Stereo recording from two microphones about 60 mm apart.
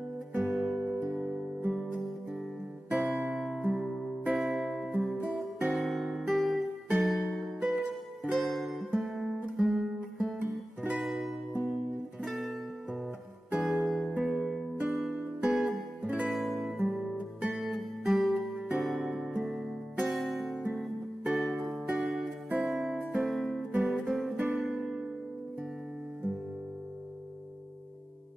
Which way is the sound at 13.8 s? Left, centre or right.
Centre.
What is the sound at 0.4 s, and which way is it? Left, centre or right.
Music, centre.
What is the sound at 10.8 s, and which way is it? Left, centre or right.
Music, centre.